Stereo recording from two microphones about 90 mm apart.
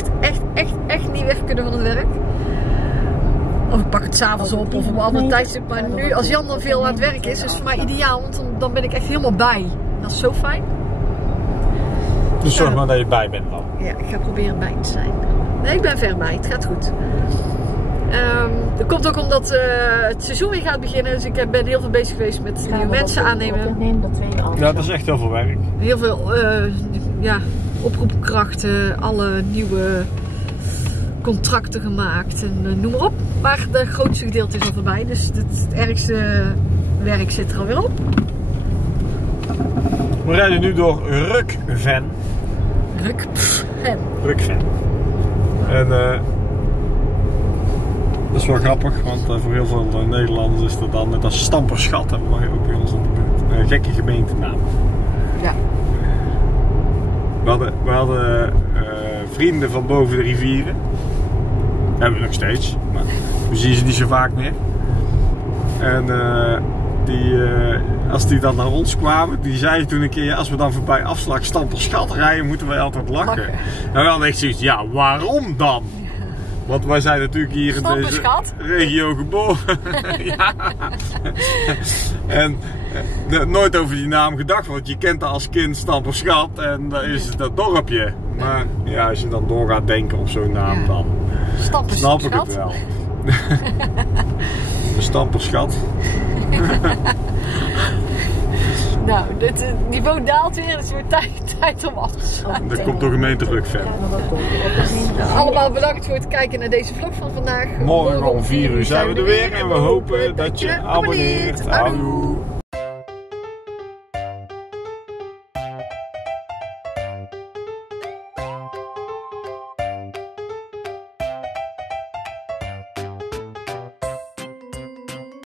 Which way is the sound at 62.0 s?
15° left (ahead or behind).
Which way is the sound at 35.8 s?
20° right (ahead or behind).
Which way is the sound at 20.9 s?
20° right (ahead or behind).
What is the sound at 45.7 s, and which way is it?
Speech, 15° left (ahead or behind).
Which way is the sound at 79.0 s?
15° left (ahead or behind).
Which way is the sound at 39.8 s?
15° left (ahead or behind).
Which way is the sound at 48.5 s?
15° left (ahead or behind).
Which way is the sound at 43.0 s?
20° right (ahead or behind).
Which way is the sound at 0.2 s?
20° right (ahead or behind).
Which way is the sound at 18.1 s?
25° right (ahead or behind).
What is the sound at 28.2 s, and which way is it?
Speech, 20° right (ahead or behind).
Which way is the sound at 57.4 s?
15° left (ahead or behind).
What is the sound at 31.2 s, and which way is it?
Speech, 20° right (ahead or behind).